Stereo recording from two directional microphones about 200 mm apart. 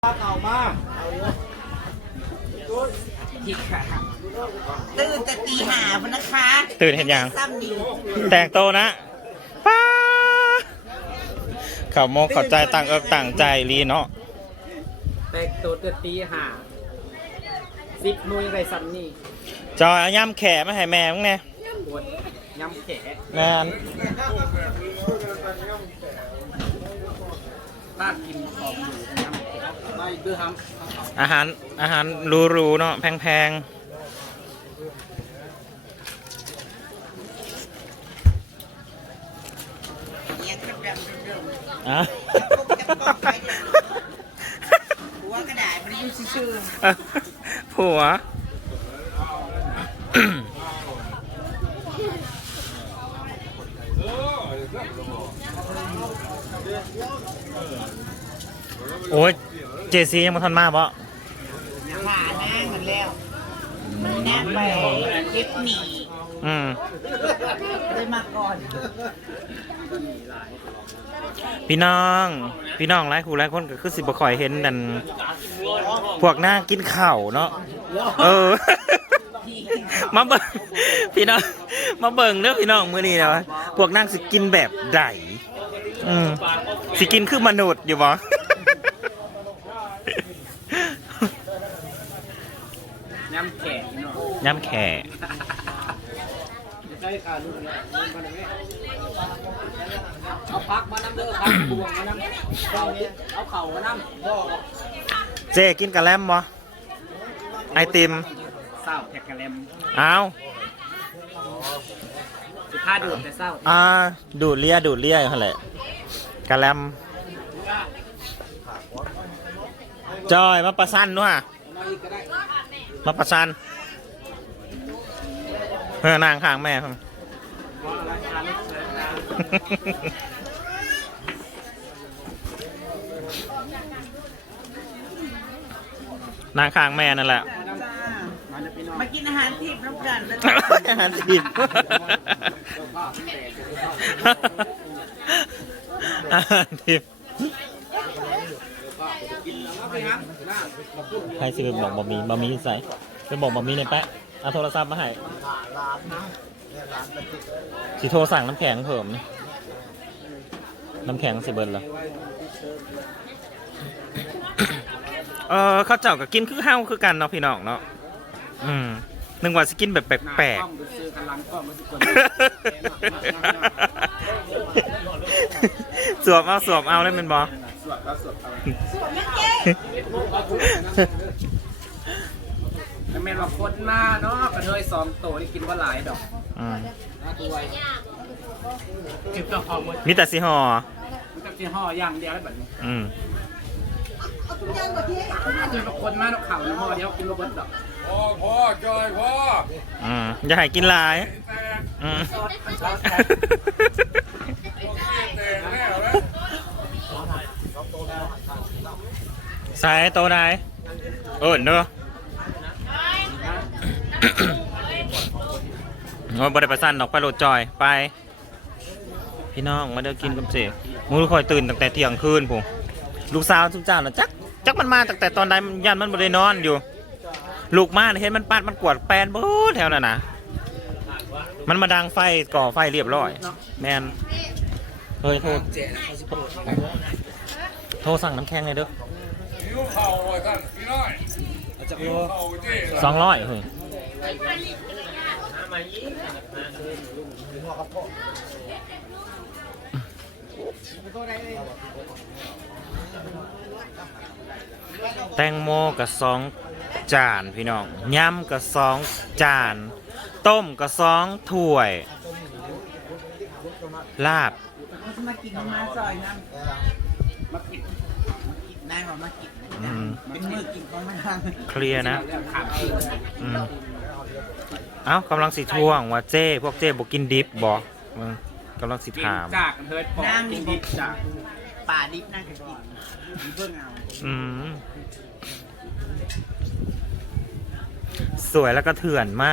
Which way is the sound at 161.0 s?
30° right (ahead or behind).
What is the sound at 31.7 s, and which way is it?
A man's voice, 10° left (ahead or behind).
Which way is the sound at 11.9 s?
15° left (ahead or behind).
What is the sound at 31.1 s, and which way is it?
Speech, centre (ahead or behind).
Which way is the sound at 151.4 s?
35° right (ahead or behind).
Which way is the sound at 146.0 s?
15° left (ahead or behind).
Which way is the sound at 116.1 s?
15° right (ahead or behind).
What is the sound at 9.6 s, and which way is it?
Child singing, centre (ahead or behind).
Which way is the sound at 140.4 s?
5° right (ahead or behind).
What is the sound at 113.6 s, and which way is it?
Speech, 20° right (ahead or behind).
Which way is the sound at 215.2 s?
Centre (ahead or behind).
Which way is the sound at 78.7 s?
10° right (ahead or behind).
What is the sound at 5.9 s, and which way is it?
Speech, 20° right (ahead or behind).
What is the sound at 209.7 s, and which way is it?
Speech, 10° left (ahead or behind).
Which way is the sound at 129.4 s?
10° right (ahead or behind).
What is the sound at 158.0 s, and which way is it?
Speech, 25° right (ahead or behind).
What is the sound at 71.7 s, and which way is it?
Speech, 5° right (ahead or behind).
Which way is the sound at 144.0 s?
Centre (ahead or behind).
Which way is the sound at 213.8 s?
5° left (ahead or behind).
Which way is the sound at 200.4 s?
5° right (ahead or behind).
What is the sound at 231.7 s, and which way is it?
A man's voice, 10° left (ahead or behind).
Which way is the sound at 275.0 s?
5° right (ahead or behind).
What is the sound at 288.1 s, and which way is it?
Speech, 10° right (ahead or behind).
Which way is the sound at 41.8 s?
30° right (ahead or behind).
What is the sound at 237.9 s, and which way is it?
Speech, 25° right (ahead or behind).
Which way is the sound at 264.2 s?
Centre (ahead or behind).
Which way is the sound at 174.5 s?
25° right (ahead or behind).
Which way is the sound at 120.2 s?
30° right (ahead or behind).